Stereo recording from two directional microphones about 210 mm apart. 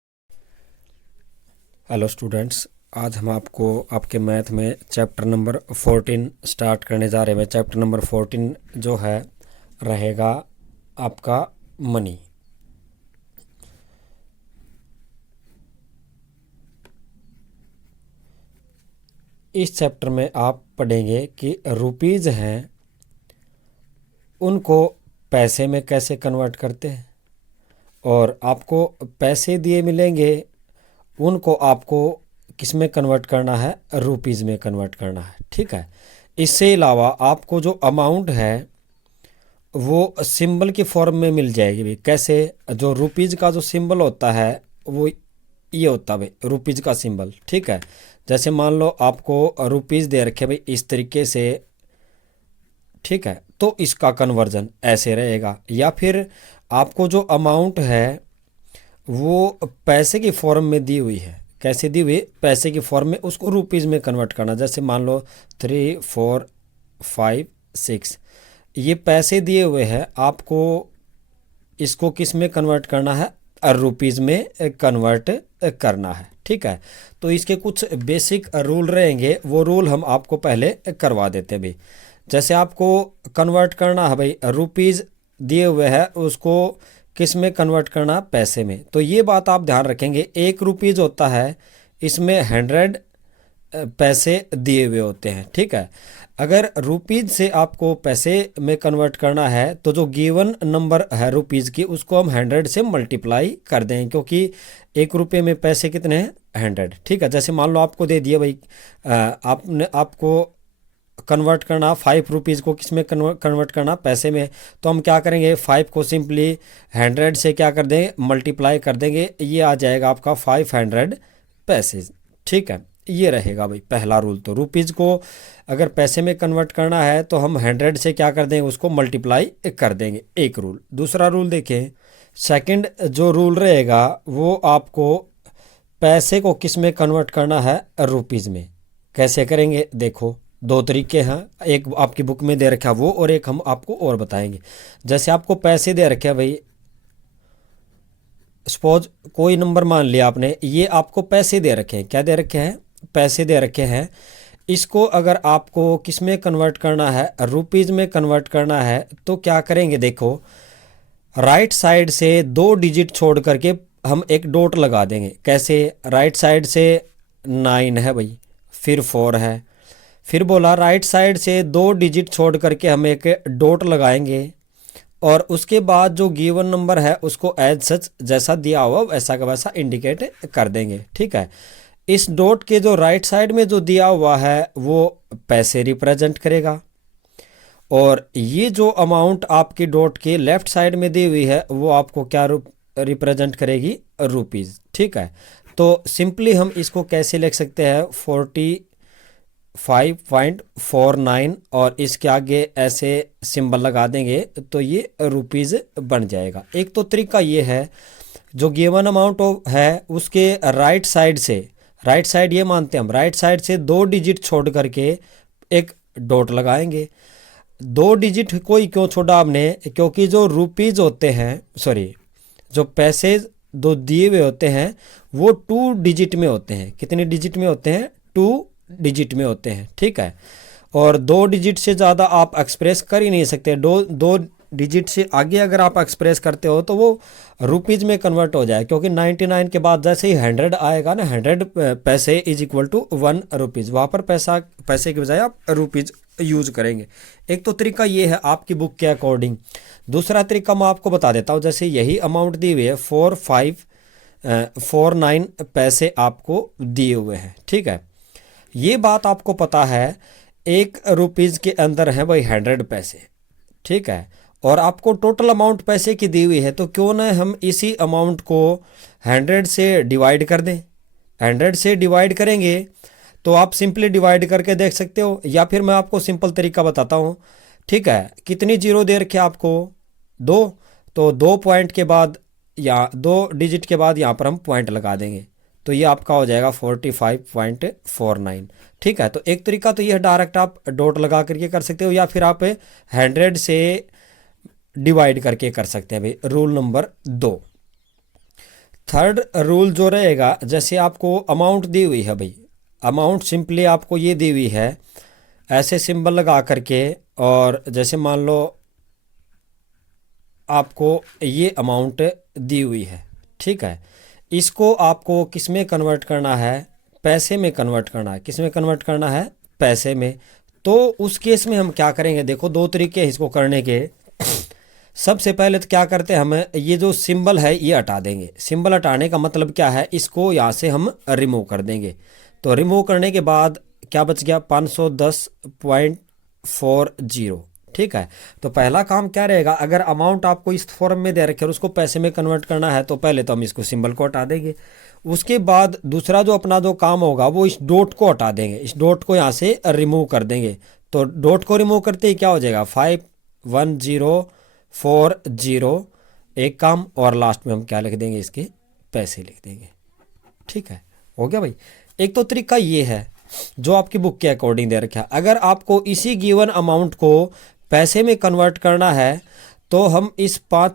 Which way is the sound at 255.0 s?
35° right (ahead or behind).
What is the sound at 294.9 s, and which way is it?
Speech, 35° right (ahead or behind).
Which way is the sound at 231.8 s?
35° right (ahead or behind).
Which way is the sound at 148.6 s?
30° right (ahead or behind).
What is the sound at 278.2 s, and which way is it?
Speech, 40° right (ahead or behind).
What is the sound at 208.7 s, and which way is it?
Speech, 35° right (ahead or behind).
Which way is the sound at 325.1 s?
35° right (ahead or behind).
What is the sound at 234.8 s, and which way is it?
A man's voice, 50° right (ahead or behind).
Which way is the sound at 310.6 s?
35° right (ahead or behind).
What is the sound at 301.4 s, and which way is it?
Speech, 35° right (ahead or behind).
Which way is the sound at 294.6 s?
35° right (ahead or behind).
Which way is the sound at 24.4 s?
30° right (ahead or behind).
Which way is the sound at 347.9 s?
30° right (ahead or behind).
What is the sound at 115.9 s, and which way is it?
Speech, 35° right (ahead or behind).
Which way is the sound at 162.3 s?
35° right (ahead or behind).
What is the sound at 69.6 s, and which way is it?
Speech, 35° right (ahead or behind).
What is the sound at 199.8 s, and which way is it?
Speech, 35° right (ahead or behind).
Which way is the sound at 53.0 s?
35° right (ahead or behind).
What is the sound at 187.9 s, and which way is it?
Speech, 35° right (ahead or behind).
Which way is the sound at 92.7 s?
35° right (ahead or behind).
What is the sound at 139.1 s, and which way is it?
Speech, 30° right (ahead or behind).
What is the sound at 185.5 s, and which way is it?
Speech, 35° right (ahead or behind).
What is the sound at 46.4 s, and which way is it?
Speech, 35° right (ahead or behind).